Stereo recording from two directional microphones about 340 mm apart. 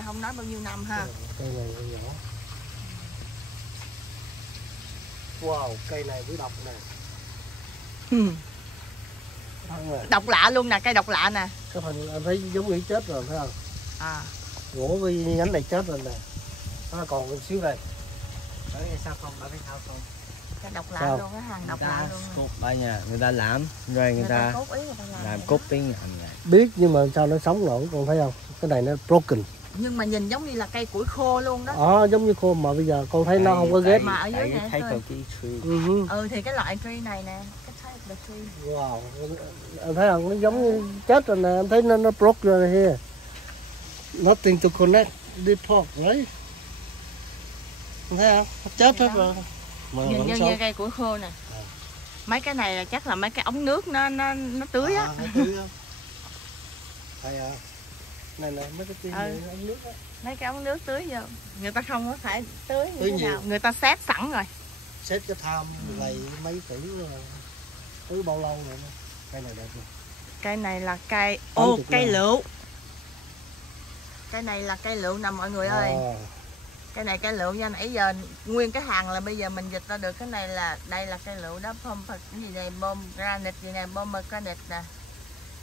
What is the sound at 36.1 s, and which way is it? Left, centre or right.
Speech, centre.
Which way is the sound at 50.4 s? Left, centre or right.
Centre.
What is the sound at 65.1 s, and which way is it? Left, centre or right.
Speech, right.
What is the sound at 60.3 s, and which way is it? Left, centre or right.
Speech, centre.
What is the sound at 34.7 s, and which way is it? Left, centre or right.
Speech, left.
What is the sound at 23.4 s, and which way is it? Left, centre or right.
Speech, left.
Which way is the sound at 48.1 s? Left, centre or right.
Right.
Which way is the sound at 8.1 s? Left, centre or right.
Centre.